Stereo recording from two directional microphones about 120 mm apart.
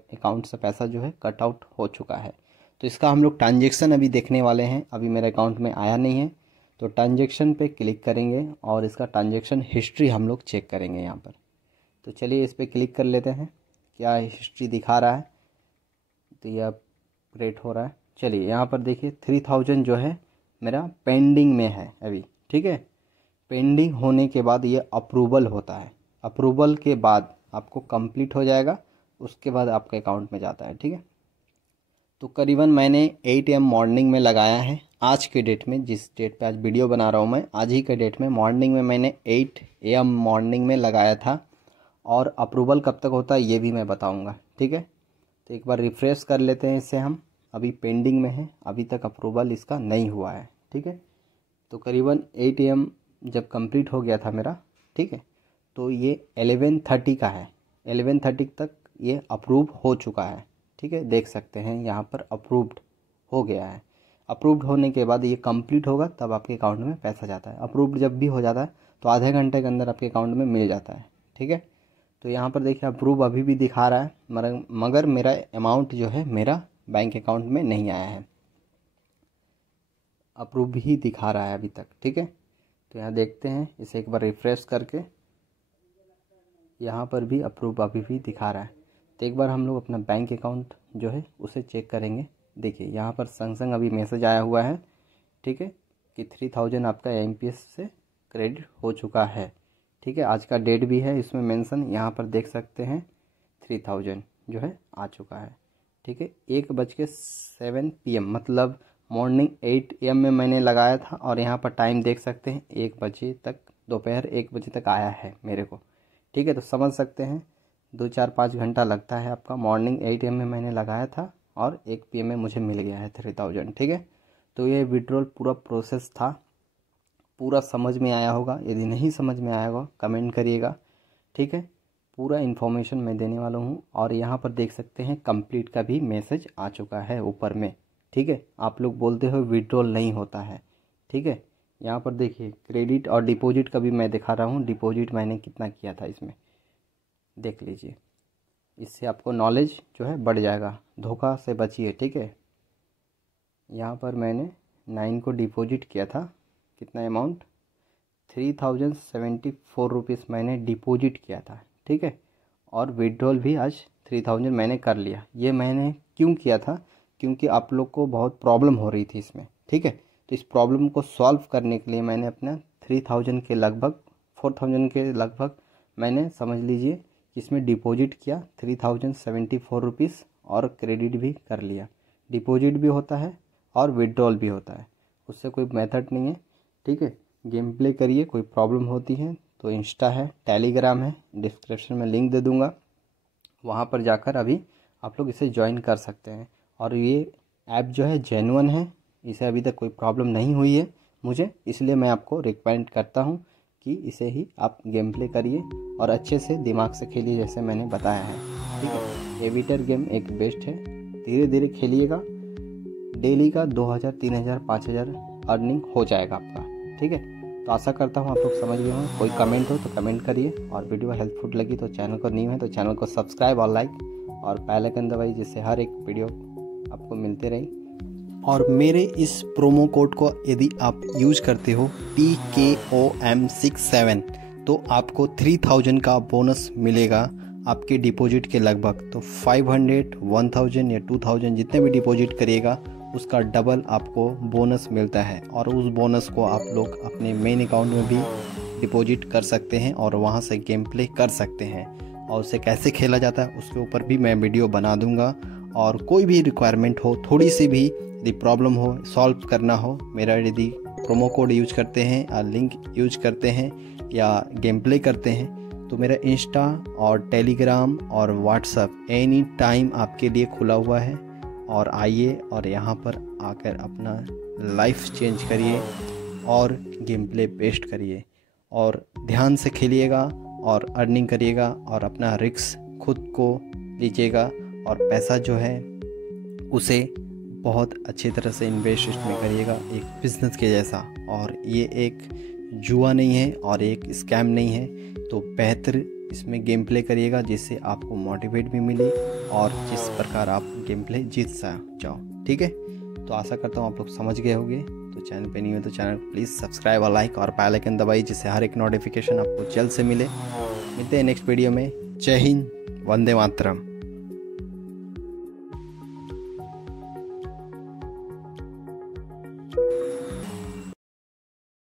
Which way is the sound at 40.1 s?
25° right (ahead or behind).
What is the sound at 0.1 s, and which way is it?
Speech, 25° right (ahead or behind).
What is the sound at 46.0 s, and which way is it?
Speech, 30° right (ahead or behind).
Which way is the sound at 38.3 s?
30° right (ahead or behind).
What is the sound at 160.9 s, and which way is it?
Speech, 15° right (ahead or behind).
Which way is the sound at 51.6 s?
35° right (ahead or behind).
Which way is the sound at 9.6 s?
45° right (ahead or behind).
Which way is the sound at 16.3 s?
25° right (ahead or behind).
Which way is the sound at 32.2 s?
45° right (ahead or behind).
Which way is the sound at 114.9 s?
20° right (ahead or behind).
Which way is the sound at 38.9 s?
50° right (ahead or behind).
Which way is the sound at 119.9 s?
25° right (ahead or behind).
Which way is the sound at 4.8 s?
30° right (ahead or behind).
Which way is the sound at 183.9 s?
25° right (ahead or behind).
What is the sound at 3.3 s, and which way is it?
Speech, 80° right.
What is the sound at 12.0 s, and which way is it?
Speech, 25° right (ahead or behind).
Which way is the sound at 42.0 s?
30° right (ahead or behind).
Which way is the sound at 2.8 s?
55° right (ahead or behind).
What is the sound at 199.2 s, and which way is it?
Speech, 20° right (ahead or behind).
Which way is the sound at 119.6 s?
10° right (ahead or behind).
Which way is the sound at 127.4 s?
30° right (ahead or behind).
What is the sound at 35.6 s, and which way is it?
Speech, 40° right (ahead or behind).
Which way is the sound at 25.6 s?
40° right (ahead or behind).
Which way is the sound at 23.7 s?
25° right (ahead or behind).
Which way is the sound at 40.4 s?
50° right (ahead or behind).